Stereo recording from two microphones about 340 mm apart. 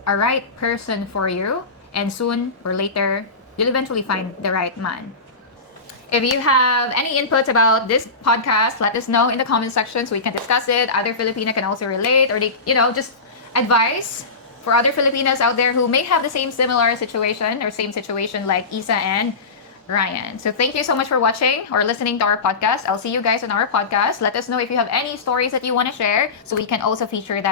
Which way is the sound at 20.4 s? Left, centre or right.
Left.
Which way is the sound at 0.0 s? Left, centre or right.
Left.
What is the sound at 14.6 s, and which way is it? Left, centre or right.
A woman's voice, left.